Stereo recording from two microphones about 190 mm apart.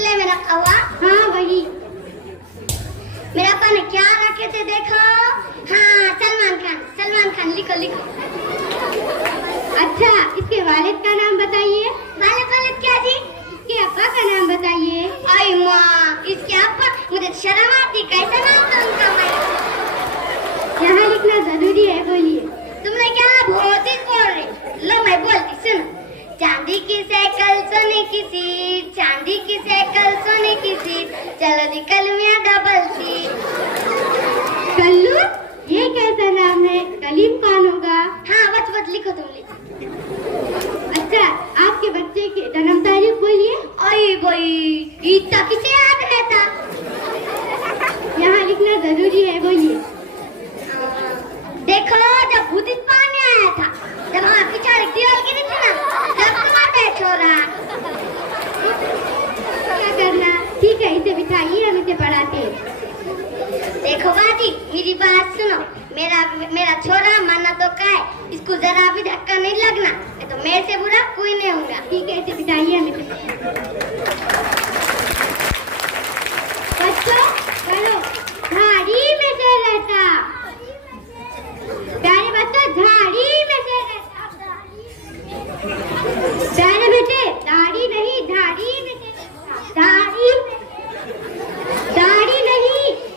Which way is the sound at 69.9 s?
40° right (ahead or behind).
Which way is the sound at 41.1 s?
40° right (ahead or behind).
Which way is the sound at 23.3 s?
40° right (ahead or behind).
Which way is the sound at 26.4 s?
40° right (ahead or behind).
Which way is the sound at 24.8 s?
40° right (ahead or behind).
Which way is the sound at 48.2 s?
40° right (ahead or behind).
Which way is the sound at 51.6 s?
40° right (ahead or behind).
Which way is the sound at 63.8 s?
40° right (ahead or behind).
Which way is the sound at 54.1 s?
40° right (ahead or behind).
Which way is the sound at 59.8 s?
40° right (ahead or behind).